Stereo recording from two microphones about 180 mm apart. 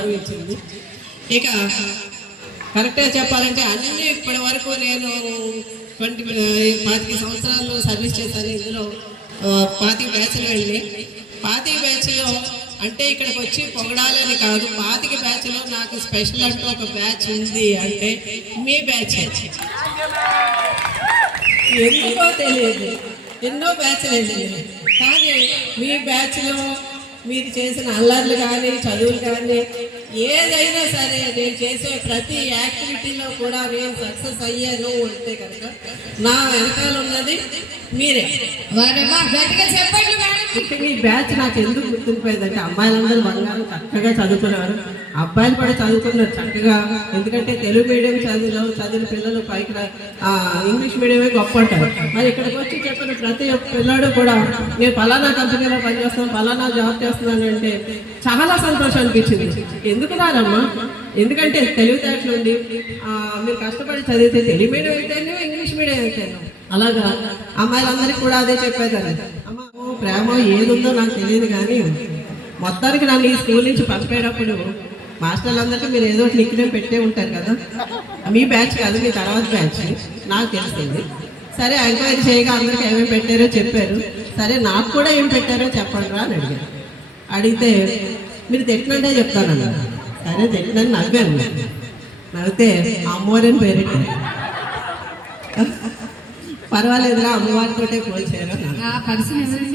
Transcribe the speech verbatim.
ఇచ్చింది. ఇక కరెక్ట్గా చెప్పాలంటే అన్నీ ఇప్పటి వరకు నేను ట్వంటీ పాతిక సంవత్సరాలు సర్వీస్ చేశాను. ఇందులో పాతిక బ్యాచ్లు వెళ్ళి పాతిక బ్యాచ్లో అంటే ఇక్కడికి వచ్చి పొగడాలని కాదు, పాతిక బ్యాచ్లో నాకు స్పెషల్ అంటూ ఒక బ్యాచ్ ఉంది అంటే మీ బ్యాచ్. ఎందుకో తెలియదు, ఎన్నో బ్యాచ్లు వెళ్ళింది, కానీ మీ బ్యాచ్లో మీరు చేసిన అల్లర్లు కానీ చదువులు కానీ ఏదైనా సరే నేను చేసే ప్రతి యాక్టివిటీలో కూడా నేను సక్సెస్ అయ్యాను అంటే కనుక నా వెనకాల ఉన్నది మీరే. ఇక మీ బ్యాచ్ నాకు ఎందుకు గుర్తుండిపోయిందంటే అమ్మాయిలందరూ బంగారం చక్కగా చదువుకున్నారు, అబ్బాయిలు కూడా చదువుకున్నారు చక్కగా. ఎందుకంటే తెలుగు మీడియం చదువులో చదివిన పిల్లలు పైకి ఇంగ్లీష్ మీడియమే గొప్ప అంటారు. మరి ఇక్కడికి వచ్చి చెప్పిన ప్రతి ఒక్క పిల్లాడు కూడా నేను ఫలానా కంపెనీలో పనిచేస్తాను, ఫలానా జాబ్ చేస్తున్నాను అంటే చాలా సంతోషం అనిపించింది. ఎందుకు రాదమ్మా? ఎందుకంటే తెలివితేటలు ఉంది, మీరు కష్టపడి చదివితే తెలుగు మీడియం అయితేనే ఇంగ్లీష్ మీడియం అయితేనే. అలాగా అమ్మాయిలందరికీ కూడా అదే చెప్పేదాన్ని, అమ్మ ప్రేమ ఏదుందో నాకు తెలియదు కానీ మొత్తానికి నన్ను ఈ స్కూల్ నుంచి పంపేటప్పుడు మాస్టర్లందరికీ మీరు ఏదో ఒకటి నిక్నేమ్ పెట్టే ఉంటారు కదా. మీ బ్యాచ్ కాదు, మీ తర్వాత బ్యాచ్ నాకు తెలిసింది. సరే ఎంక్వైరీ చేయగా అందరికీ ఏమేమి పెట్టారో చెప్పారు. సరే నాకు కూడా ఏం పెట్టారో చెప్పండి రా అని అడిగారు. అడిగితే మీరు తిట్టినట్టే చెప్తానన్నారు. సరే తిట్టినని నవ్వాను. నవ్వితే అమ్మవారిని పేరెట్టారు. పర్వాలేదురా అమ్మవారితోటే పోల్చారు.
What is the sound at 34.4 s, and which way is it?
A woman's voice, 30° right (ahead or behind).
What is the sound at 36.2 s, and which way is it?
A woman's voice, 30° right (ahead or behind).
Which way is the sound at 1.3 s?
30° right (ahead or behind).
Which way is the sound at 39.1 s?
30° right (ahead or behind).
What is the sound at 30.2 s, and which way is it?
A woman's voice, 30° right (ahead or behind).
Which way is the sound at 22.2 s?
30° right (ahead or behind).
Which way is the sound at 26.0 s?
30° right (ahead or behind).